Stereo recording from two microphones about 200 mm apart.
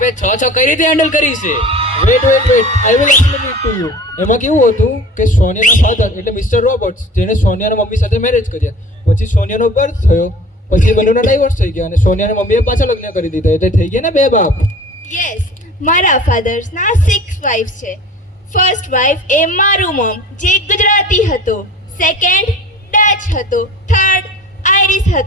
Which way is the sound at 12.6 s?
40° left (ahead or behind).